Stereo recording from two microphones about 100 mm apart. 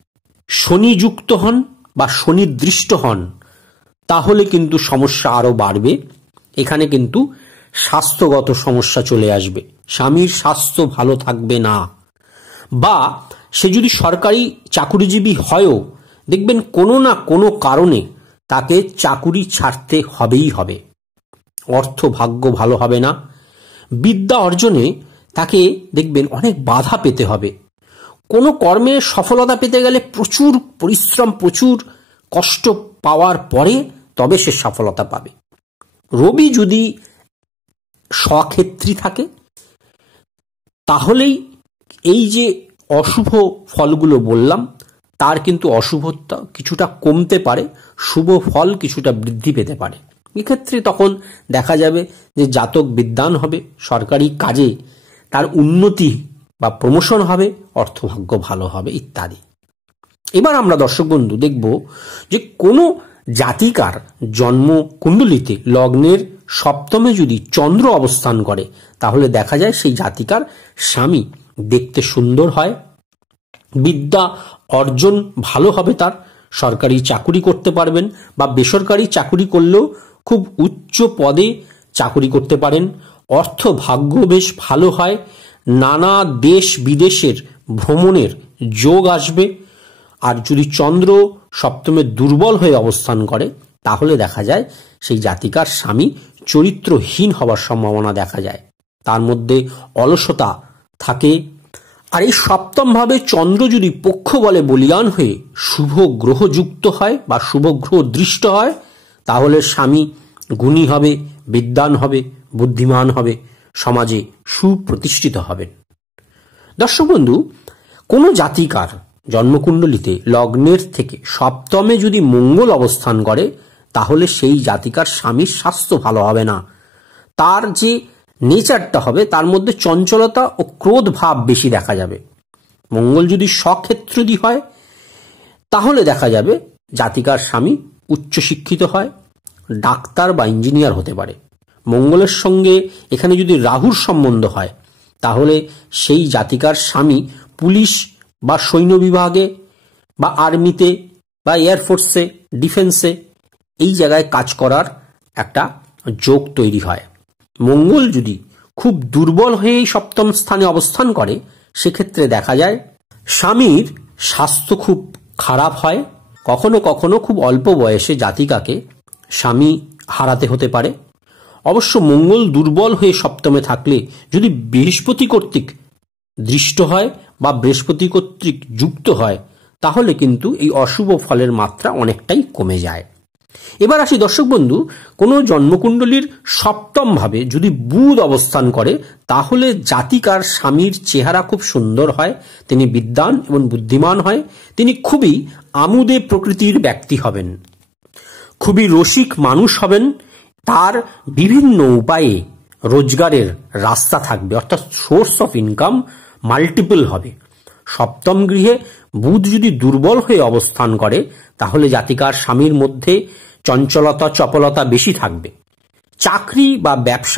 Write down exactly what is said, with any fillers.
শনিযুক্ত হন বা শনিদৃষ্ট হন তাহলে কিন্তু সমস্যা আরো বাড়বে। এখানে কিন্তু স্বাস্থ্যগত সমস্যা চলে আসবে, স্বামীর স্বাস্থ্য ভালো থাকবে না। বা সে যদি সরকারি চাকুরিজীবী হয়ও দেখবেন কোনো না কোনো কারণে তাকে চাকুরি ছাড়তে হবেই হবে। অর্থ ভাগ্য ভালো হবে না। বিদ্যা অর্জনে তাকে দেখবেন অনেক বাধা পেতে হবে। কোনো কর্মে সফলতা পেতে গেলে প্রচুর পরিশ্রম, প্রচুর কষ্ট পাওয়ার পরে তবে সে সফলতা পাবে। রবি যদি স্বক্ষেত্রী থাকে তাহলেই এই যে অশুভ ফলগুলো বললাম তার কিন্তু অশুভতা কিছুটা কমতে পারে, শুভ ফল কিছুটা বৃদ্ধি পেতে পারে। এক্ষেত্রে তখন দেখা যাবে যে জাতক বিদ্বান হবে, সরকারি কাজে তার উন্নতি বা প্রমোশন হবে, অর্থভাগ্য ভালো হবে ইত্যাদি। এবার আমরা দর্শক বন্ধু দেখব যে কোনো জাতিকার জন্ম কুণ্ডলিতে লগ্নের সপ্তমে যদি চন্দ্র অবস্থান করে তাহলে দেখা যায় সেই জাতিকার স্বামী দেখতে সুন্দর হয়, বিদ্যা অর্জন ভালো হবে, তার সরকারি চাকুরি করতে পারবেন বা বেসরকারি চাকুরি করলেও খুব উচ্চ পদে চাকুরি করতে পারেন, অর্থ ভাগ্য বেশ ভালো হয়, নানা দেশ বিদেশের ভ্রমণের যোগ আসবে। আর যদি চন্দ্র সপ্তমে দুর্বল হয়ে অবস্থান করে তাহলে দেখা যায় সেই জাতিকার স্বামী চরিত্রহীন হওয়ার সম্ভাবনা দেখা যায়, তার মধ্যে অলসতা থাকে। আর এই সপ্তম ভাবে চন্দ্র যদি পক্ষ বলে বলিয়ান হয়ে শুভ গ্রহ যুক্ত হয় বা শুভ গ্রহ দৃষ্ট হয় তাহলে স্বামী গুণী হবে, বিদ্বান হবে, বুদ্ধিমান হবে, সমাজে সুপ্রতিষ্ঠিত হবেন। দর্শক বন্ধু, কোন জাতিকার জন্মকুণ্ডলিতে লগ্নের থেকে সপ্তমে যদি মঙ্গল অবস্থান করে তাহলে সেই জাতিকার স্বামীর স্বাস্থ্য ভালো হবে না। তার যে নেচারটা হবে তার মধ্যে চঞ্চলতা ও ক্রোধ ভাব বেশি দেখা যাবে। মঙ্গল যদি স্বক্ষেত্রদি হয় তাহলে দেখা যাবে জাতিকার স্বামী উচ্চশিক্ষিত হয়, ডাক্তার বা ইঞ্জিনিয়ার হতে পারে। মঙ্গলের সঙ্গে এখানে যদি রাহুর সম্বন্ধ হয় তাহলে সেই জাতিকার স্বামী পুলিশ বা সৈন্য বিভাগে বা আর্মিতে বা এয়ারফোর্সে, ডিফেন্সে এই জায়গায় কাজ করার একটা যোগ তৈরি হয়। মঙ্গল যদি খুব দুর্বল হয়ে সপ্তম স্থানে অবস্থান করে সেক্ষেত্রে দেখা যায় স্বামীর স্বাস্থ্য খুব খারাপ হয়। কখনো কখনো খুব অল্প বয়সে জাতিকাকে স্বামী হারাতে হতে পারে। অবশ্য মঙ্গল দুর্বল হয়ে সপ্তমে থাকলে যদি বৃহস্পতি কর্তৃক দৃষ্ট হয় বা বৃহস্পতি কর্তৃক যুক্ত হয় তাহলে কিন্তু এই অশুভ ফলের মাত্রা অনেকটাই কমে যায়। এবার আসি দর্শক বন্ধু, কোনো জন্মকুণ্ডলীর সপ্তম ভাবে যদি বুধ অবস্থান করে তাহলে জাতিকার স্বামীর চেহারা খুব সুন্দর হয়, তিনি বিদ্বান এবং বুদ্ধিমান হয়, তিনি খুবই আমোদে প্রকৃতির ব্যক্তি হবেন, খুবই রসিক মানুষ হবেন, তার বিভিন্ন উপায়ে রোজগারের রাস্তা থাকবে, অর্থাৎ সোর্স অফ ইনকাম মাল্টিপল হবে। সপ্তম গৃহে বুধ যদি দুর্বল হয়ে অবস্থান করে তাহলে জাতিকার স্বামীর মধ্যে চঞ্চলতা, চপলতা বেশি থাকবে। চাকরি বা ব্যবসা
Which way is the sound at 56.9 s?
45° left (ahead or behind).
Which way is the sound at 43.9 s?
30° left (ahead or behind).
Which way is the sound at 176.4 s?
55° left (ahead or behind).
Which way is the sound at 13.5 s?
35° left (ahead or behind).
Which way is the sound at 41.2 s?
15° left (ahead or behind).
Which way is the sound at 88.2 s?
55° left (ahead or behind).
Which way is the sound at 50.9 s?
5° left (ahead or behind).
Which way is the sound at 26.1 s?
35° left (ahead or behind).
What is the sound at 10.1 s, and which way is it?
Speech, 30° left (ahead or behind).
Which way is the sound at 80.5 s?
60° left (ahead or behind).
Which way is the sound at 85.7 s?
65° left (ahead or behind).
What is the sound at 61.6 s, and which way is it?
Speech, 40° left (ahead or behind).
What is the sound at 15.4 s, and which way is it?
A man's voice, 70° left (ahead or behind).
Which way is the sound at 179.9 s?
25° left (ahead or behind).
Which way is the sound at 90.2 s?
35° left (ahead or behind).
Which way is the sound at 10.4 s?
55° left (ahead or behind).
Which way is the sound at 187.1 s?
35° left (ahead or behind).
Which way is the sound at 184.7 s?
15° left (ahead or behind).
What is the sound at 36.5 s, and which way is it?
Speech, 35° left (ahead or behind).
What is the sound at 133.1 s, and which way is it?
Speech, 45° left (ahead or behind).